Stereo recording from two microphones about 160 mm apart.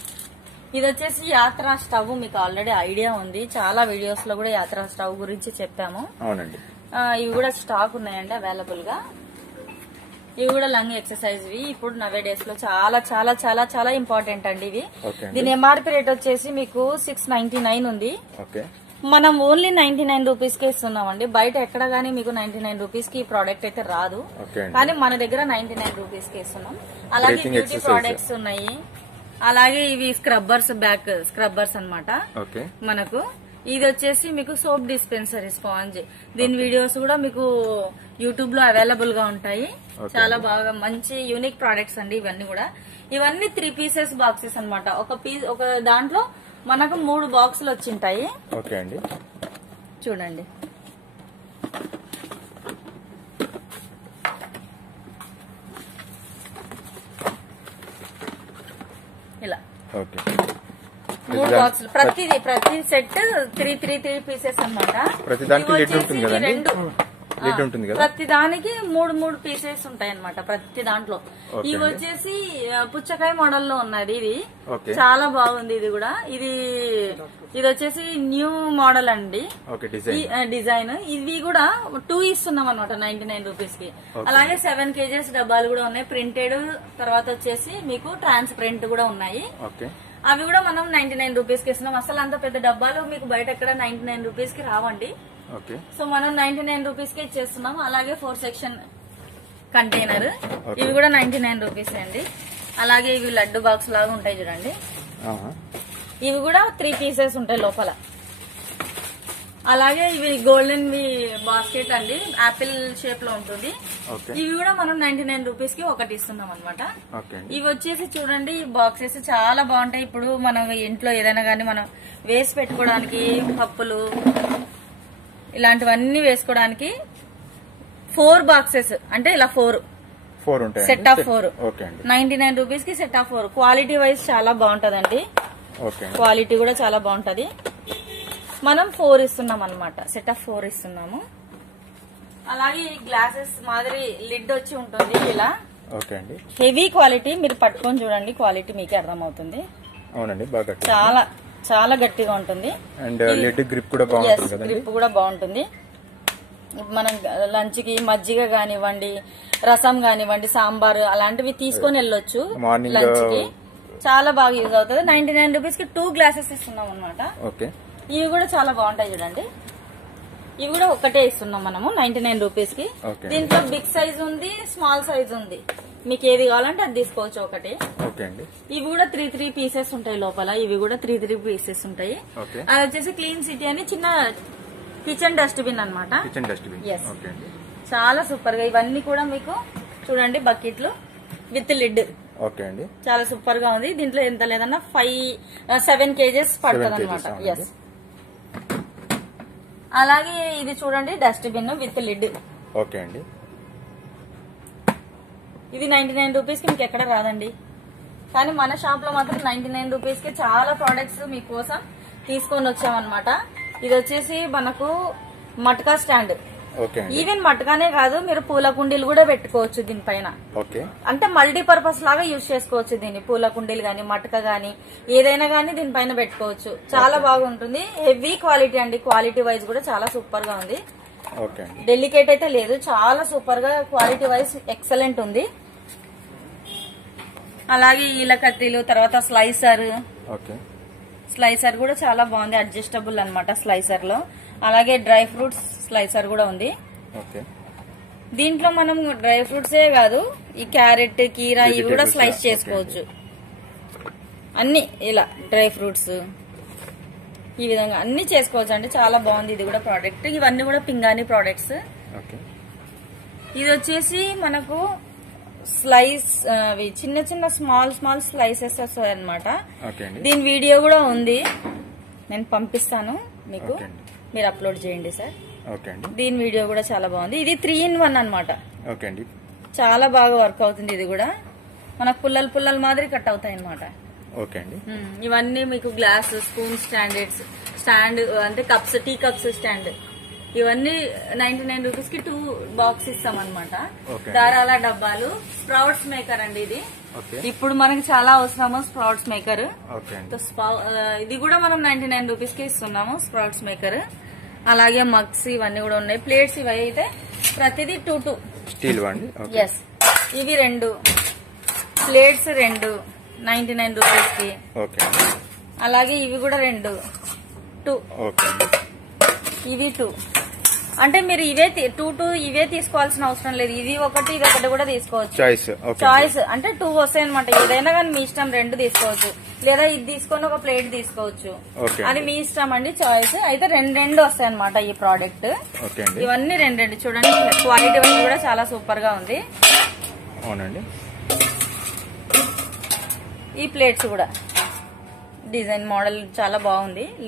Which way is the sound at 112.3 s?
65° right (ahead or behind).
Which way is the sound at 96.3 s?
45° right (ahead or behind).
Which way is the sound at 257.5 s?
75° left (ahead or behind).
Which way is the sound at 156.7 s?
25° right (ahead or behind).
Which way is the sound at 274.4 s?
70° left (ahead or behind).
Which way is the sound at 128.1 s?
65° right (ahead or behind).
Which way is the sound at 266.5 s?
60° left (ahead or behind).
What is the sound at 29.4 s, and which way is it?
A woman's voice, 60° right (ahead or behind).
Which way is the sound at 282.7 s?
75° left (ahead or behind).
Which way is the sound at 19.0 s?
40° right (ahead or behind).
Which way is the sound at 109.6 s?
50° right (ahead or behind).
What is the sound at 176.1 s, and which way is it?
A woman's voice, 40° right (ahead or behind).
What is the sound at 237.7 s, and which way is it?
A woman's voice, 70° left (ahead or behind).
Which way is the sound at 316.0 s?
20° right (ahead or behind).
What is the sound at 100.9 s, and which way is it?
A woman's voice, 65° right (ahead or behind).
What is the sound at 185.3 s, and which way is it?
A woman's voice, 20° right (ahead or behind).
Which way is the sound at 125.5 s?
65° right (ahead or behind).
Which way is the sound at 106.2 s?
40° right (ahead or behind).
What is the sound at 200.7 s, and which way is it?
A woman's voice, 10° right (ahead or behind).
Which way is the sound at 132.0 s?
75° right (ahead or behind).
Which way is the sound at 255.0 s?
75° left (ahead or behind).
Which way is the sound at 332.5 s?
20° right (ahead or behind).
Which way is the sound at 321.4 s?
Centre (ahead or behind).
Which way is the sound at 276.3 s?
75° left (ahead or behind).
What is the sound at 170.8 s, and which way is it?
A woman's voice, 30° right (ahead or behind).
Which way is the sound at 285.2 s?
80° left.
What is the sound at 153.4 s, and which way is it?
Speech, 20° left (ahead or behind).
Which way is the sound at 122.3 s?
45° right (ahead or behind).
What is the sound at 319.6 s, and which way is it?
A woman's voice, 20° right (ahead or behind).